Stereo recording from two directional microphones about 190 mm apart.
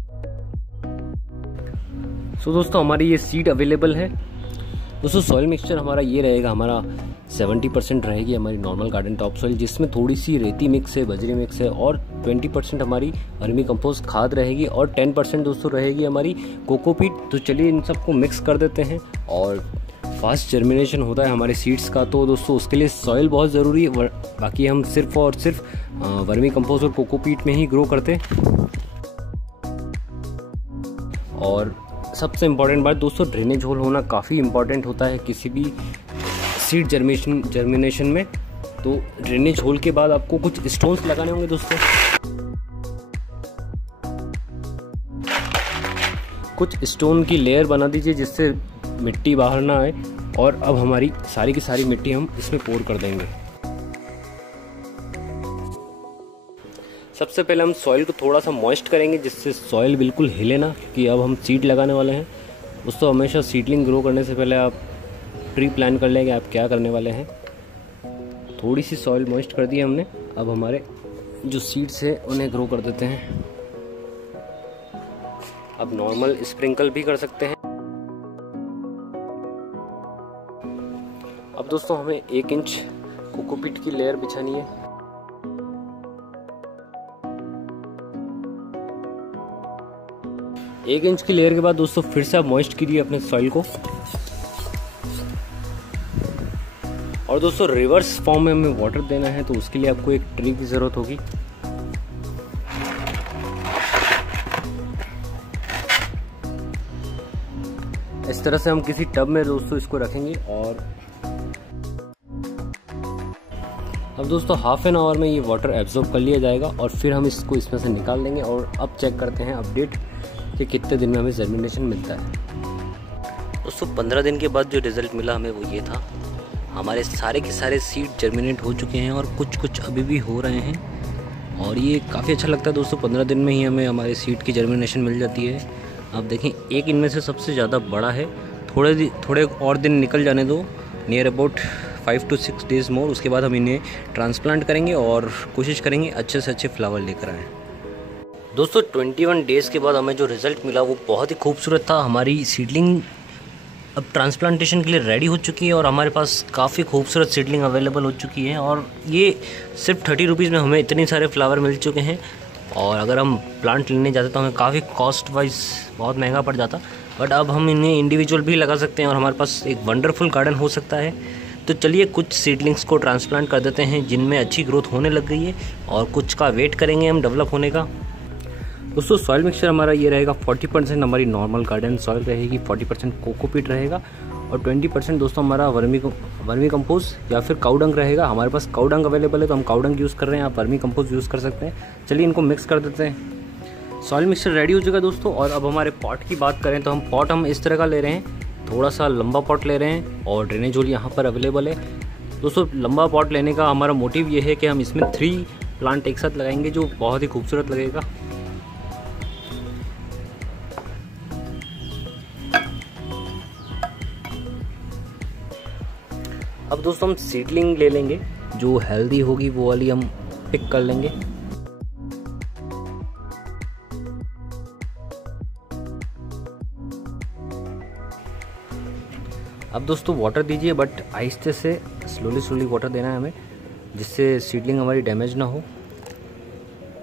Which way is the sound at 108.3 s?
15° left (ahead or behind).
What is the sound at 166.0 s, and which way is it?
A man's voice, 5° right (ahead or behind).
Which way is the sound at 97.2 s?
35° left (ahead or behind).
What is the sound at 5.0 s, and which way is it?
Speech, 40° left (ahead or behind).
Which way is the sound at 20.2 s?
45° left (ahead or behind).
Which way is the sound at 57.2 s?
45° left (ahead or behind).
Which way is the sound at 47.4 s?
30° left (ahead or behind).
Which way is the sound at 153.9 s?
5° right (ahead or behind).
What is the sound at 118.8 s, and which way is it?
Speech, 20° left (ahead or behind).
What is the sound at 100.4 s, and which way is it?
Speech, 20° left (ahead or behind).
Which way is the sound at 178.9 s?
10° right (ahead or behind).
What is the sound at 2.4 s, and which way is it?
Speech, 10° left (ahead or behind).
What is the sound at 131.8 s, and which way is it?
Speech, 5° right (ahead or behind).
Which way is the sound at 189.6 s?
10° right (ahead or behind).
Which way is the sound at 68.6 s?
40° left (ahead or behind).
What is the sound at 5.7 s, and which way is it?
Speech, 25° left (ahead or behind).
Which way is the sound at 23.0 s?
25° left (ahead or behind).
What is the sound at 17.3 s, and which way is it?
Speech, 55° left (ahead or behind).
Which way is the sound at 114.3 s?
25° left (ahead or behind).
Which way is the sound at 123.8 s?
5° right (ahead or behind).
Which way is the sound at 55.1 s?
Centre (ahead or behind).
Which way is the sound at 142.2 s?
Centre (ahead or behind).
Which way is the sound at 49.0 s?
30° left (ahead or behind).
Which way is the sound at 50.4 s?
50° left (ahead or behind).